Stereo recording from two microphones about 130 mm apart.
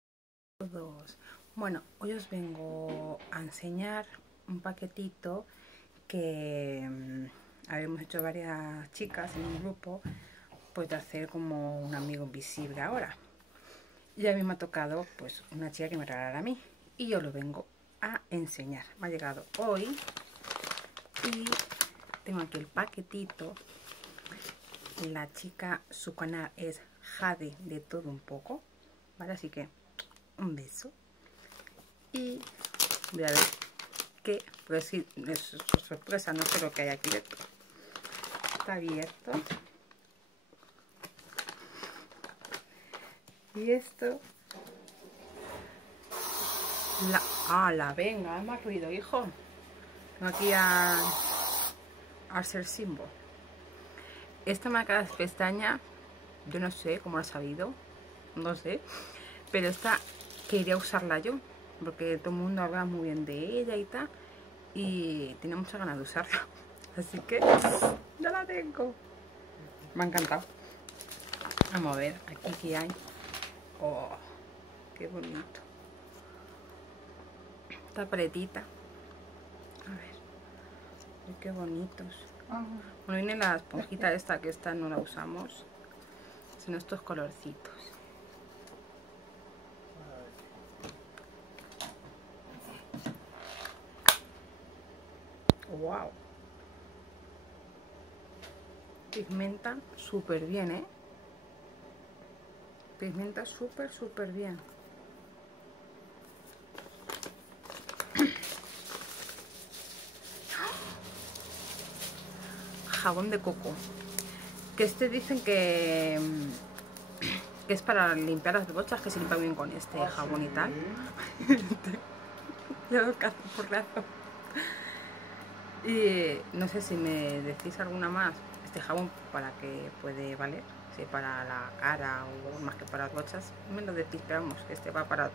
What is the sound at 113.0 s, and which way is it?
Speech, 10° left (ahead or behind).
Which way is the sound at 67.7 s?
20° left (ahead or behind).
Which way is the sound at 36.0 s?
25° left (ahead or behind).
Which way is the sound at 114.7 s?
15° left (ahead or behind).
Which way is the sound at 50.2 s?
15° left (ahead or behind).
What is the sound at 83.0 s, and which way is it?
Speech, 15° left (ahead or behind).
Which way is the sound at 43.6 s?
15° left (ahead or behind).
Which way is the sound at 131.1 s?
10° left (ahead or behind).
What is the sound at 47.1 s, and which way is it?
Speech, 10° left (ahead or behind).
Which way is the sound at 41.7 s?
25° left (ahead or behind).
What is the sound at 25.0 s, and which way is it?
Speech, 20° left (ahead or behind).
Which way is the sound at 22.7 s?
10° left (ahead or behind).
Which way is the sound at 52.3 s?
25° left (ahead or behind).